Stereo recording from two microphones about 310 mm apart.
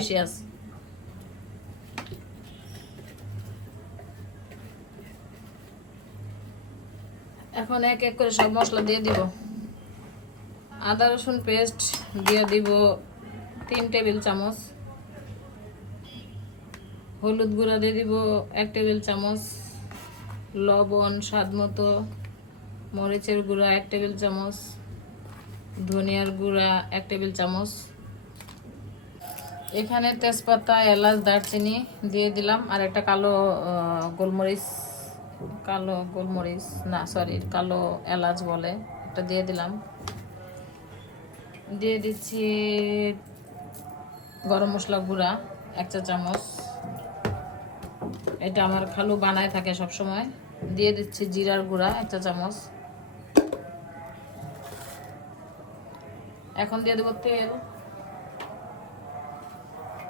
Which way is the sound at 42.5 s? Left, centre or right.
Centre.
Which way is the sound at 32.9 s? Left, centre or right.
Centre.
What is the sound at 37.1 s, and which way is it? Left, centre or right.
Speech, centre.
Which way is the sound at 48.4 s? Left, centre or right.
Centre.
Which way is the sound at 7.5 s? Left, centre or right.
Centre.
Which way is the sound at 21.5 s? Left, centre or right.
Centre.